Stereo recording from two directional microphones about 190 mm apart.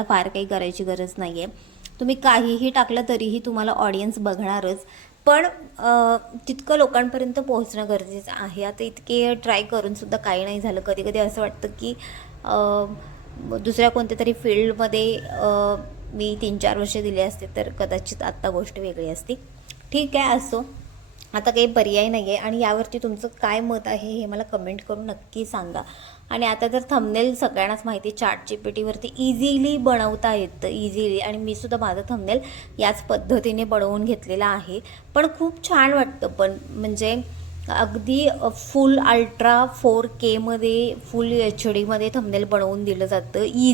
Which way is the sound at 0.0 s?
40° right (ahead or behind).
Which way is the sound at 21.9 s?
45° right (ahead or behind).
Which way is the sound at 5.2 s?
50° right (ahead or behind).